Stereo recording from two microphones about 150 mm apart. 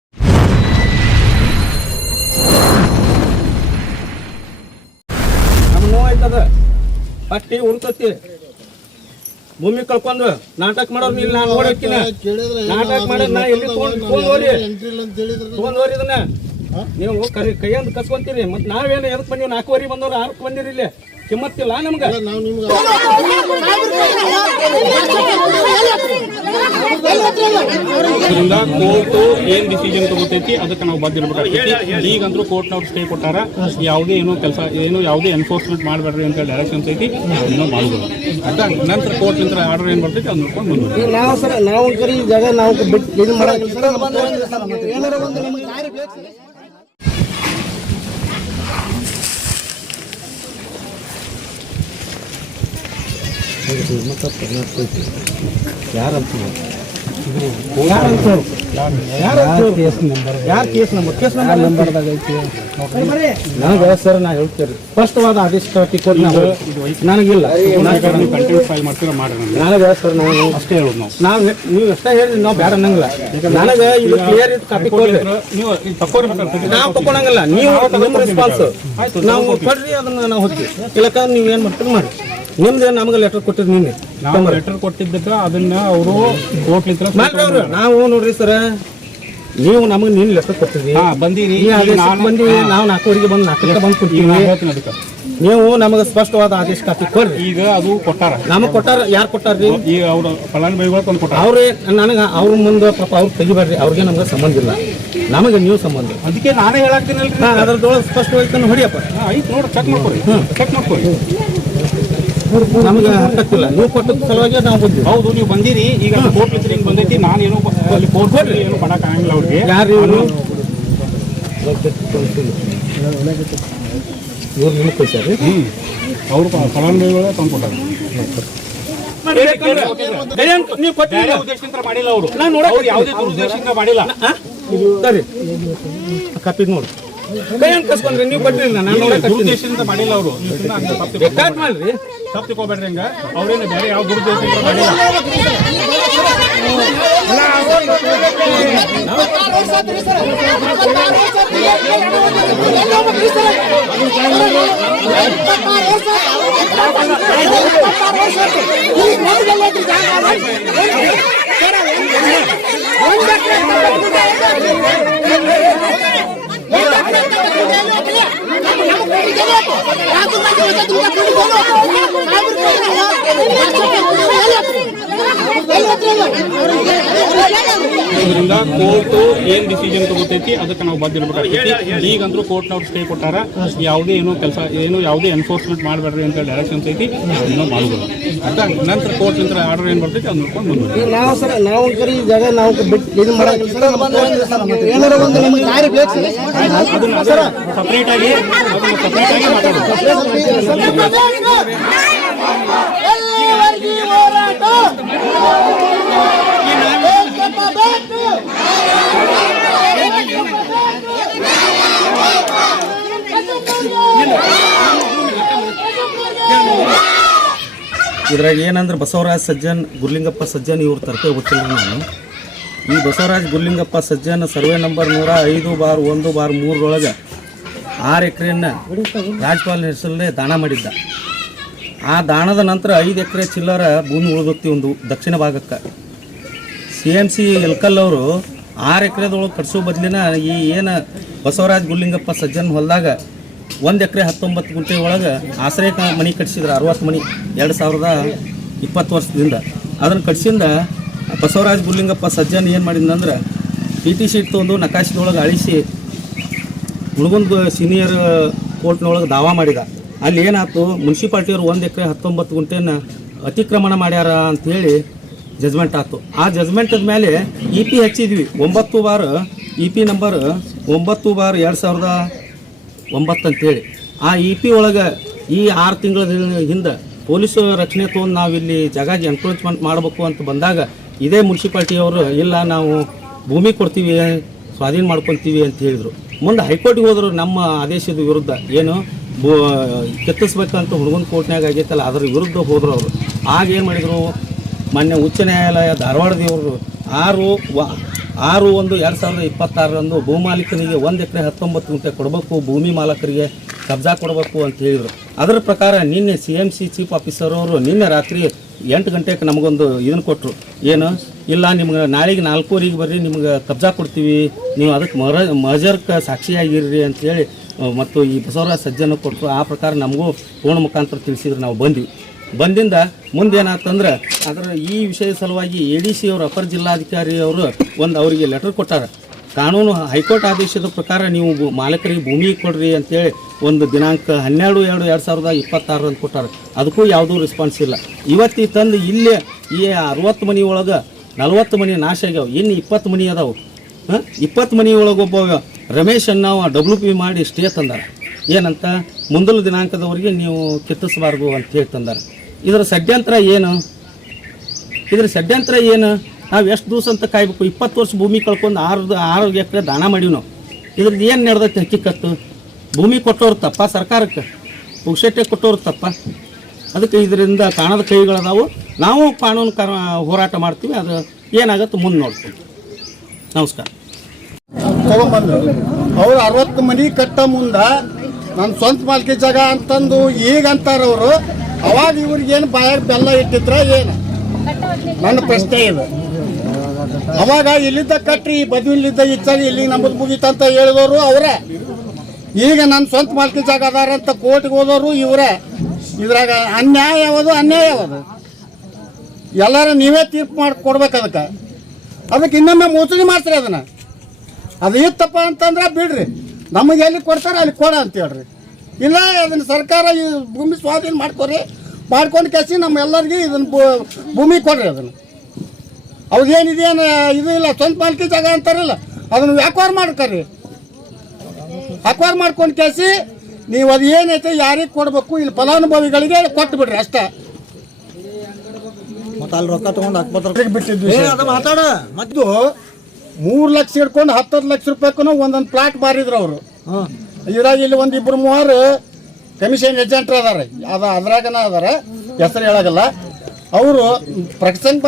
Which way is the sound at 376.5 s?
20° right (ahead or behind).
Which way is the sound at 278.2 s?
20° right (ahead or behind).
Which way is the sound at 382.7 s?
20° right (ahead or behind).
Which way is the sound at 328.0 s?
25° right (ahead or behind).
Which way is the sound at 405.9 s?
45° right (ahead or behind).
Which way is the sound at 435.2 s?
15° right (ahead or behind).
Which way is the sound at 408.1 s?
20° right (ahead or behind).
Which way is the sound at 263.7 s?
50° right (ahead or behind).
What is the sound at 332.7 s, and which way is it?
Speech, 25° right (ahead or behind).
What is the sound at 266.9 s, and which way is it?
Speech, 15° right (ahead or behind).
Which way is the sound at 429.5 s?
30° left (ahead or behind).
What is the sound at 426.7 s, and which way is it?
A man's voice, 10° right (ahead or behind).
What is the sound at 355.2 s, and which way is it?
Speech, 20° right (ahead or behind).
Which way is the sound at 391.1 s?
15° right (ahead or behind).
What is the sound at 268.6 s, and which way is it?
Speech, 20° right (ahead or behind).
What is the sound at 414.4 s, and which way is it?
A man's voice, 20° right (ahead or behind).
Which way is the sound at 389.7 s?
40° right (ahead or behind).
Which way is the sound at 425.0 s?
10° right (ahead or behind).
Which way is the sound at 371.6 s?
25° right (ahead or behind).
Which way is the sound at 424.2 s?
45° right (ahead or behind).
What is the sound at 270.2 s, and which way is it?
A man's voice, 40° right (ahead or behind).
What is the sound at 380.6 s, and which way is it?
Speech, 20° right (ahead or behind).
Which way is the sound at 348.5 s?
25° right (ahead or behind).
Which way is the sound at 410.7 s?
45° right (ahead or behind).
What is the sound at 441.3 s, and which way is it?
A man's voice, 20° right (ahead or behind).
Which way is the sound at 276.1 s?
40° right (ahead or behind).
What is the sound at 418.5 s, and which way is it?
A man's voice, 15° right (ahead or behind).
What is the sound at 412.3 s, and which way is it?
A man's voice, 15° right (ahead or behind).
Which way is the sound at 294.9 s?
25° right (ahead or behind).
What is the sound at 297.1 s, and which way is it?
A man's voice, 15° right (ahead or behind).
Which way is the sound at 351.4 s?
25° right (ahead or behind).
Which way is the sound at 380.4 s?
35° right (ahead or behind).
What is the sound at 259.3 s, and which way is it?
Speech, 25° right (ahead or behind).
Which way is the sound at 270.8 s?
15° right (ahead or behind).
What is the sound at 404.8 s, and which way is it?
Speech, 30° right (ahead or behind).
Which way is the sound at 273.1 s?
15° right (ahead or behind).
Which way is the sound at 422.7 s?
45° right (ahead or behind).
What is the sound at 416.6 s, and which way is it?
A man's voice, 45° right (ahead or behind).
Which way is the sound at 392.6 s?
20° right (ahead or behind).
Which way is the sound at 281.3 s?
20° right (ahead or behind).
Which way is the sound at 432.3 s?
30° right (ahead or behind).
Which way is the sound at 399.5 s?
10° right (ahead or behind).